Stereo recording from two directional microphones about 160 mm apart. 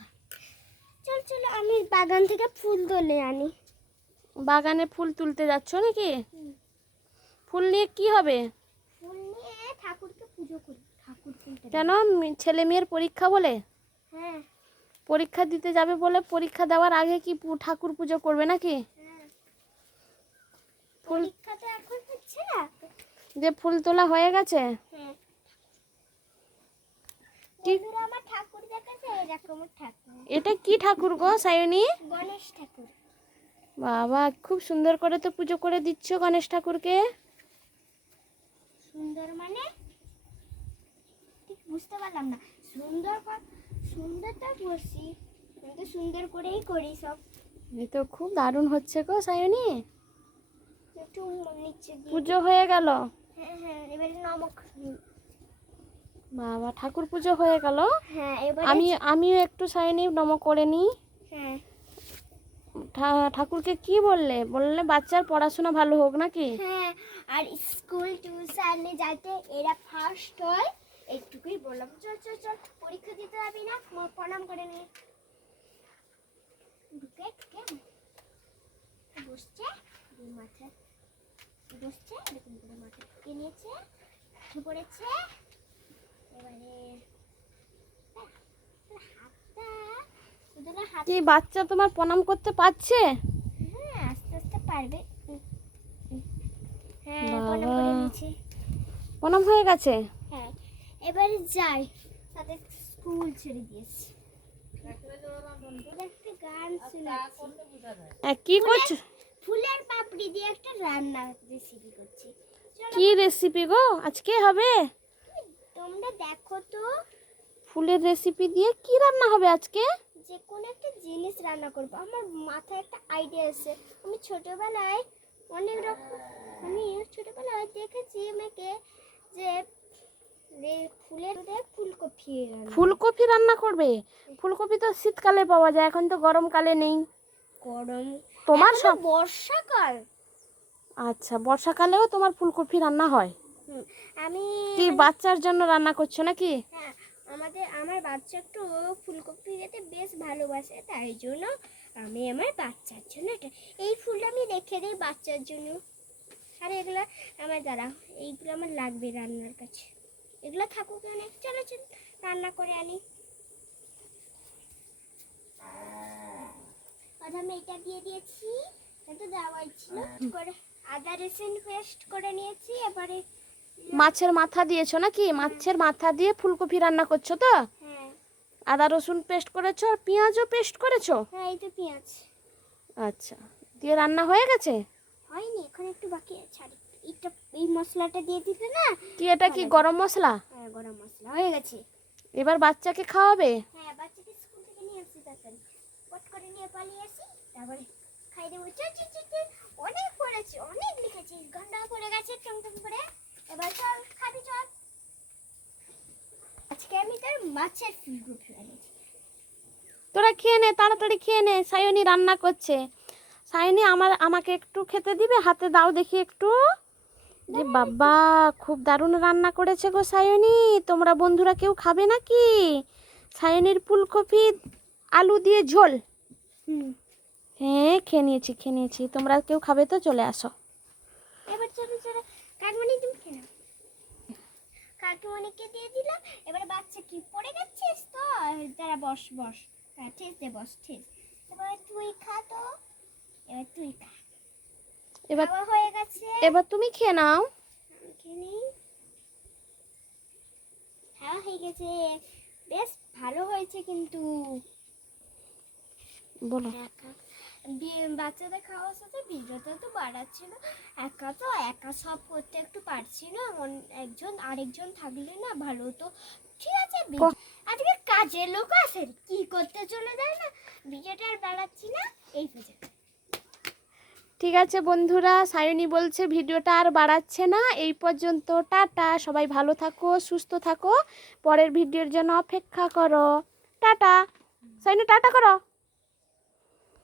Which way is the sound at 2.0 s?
20° left (ahead or behind).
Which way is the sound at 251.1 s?
35° left (ahead or behind).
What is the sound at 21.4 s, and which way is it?
A child's voice, 40° left (ahead or behind).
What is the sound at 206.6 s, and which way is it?
Speech, 30° left (ahead or behind).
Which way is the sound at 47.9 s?
10° left (ahead or behind).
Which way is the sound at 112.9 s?
5° left (ahead or behind).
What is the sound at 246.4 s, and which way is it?
Speech, centre (ahead or behind).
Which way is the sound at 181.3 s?
25° left (ahead or behind).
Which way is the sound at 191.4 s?
25° left (ahead or behind).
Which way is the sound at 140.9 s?
15° left (ahead or behind).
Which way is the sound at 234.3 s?
Centre (ahead or behind).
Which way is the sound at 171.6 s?
30° left (ahead or behind).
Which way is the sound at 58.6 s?
10° left (ahead or behind).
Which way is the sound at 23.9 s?
5° left (ahead or behind).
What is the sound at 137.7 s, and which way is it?
Speech, 35° left (ahead or behind).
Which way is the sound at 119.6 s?
5° left (ahead or behind).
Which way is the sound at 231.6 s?
45° left (ahead or behind).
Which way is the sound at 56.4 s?
10° left (ahead or behind).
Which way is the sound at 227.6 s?
5° left (ahead or behind).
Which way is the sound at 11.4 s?
10° left (ahead or behind).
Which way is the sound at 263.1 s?
35° left (ahead or behind).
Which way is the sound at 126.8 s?
30° left (ahead or behind).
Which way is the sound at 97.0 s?
25° left (ahead or behind).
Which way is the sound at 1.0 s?
40° left (ahead or behind).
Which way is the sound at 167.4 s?
30° left (ahead or behind).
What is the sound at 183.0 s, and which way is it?
A woman's voice, 5° left (ahead or behind).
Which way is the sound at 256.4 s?
Centre (ahead or behind).